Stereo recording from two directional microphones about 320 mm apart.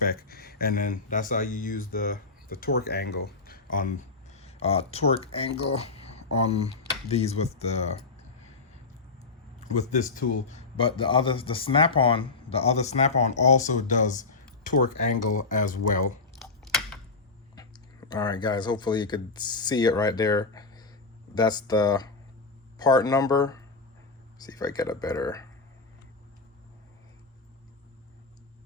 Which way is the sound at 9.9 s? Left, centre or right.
Left.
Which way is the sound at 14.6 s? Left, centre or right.
Left.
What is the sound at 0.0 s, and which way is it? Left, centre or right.
Speech, left.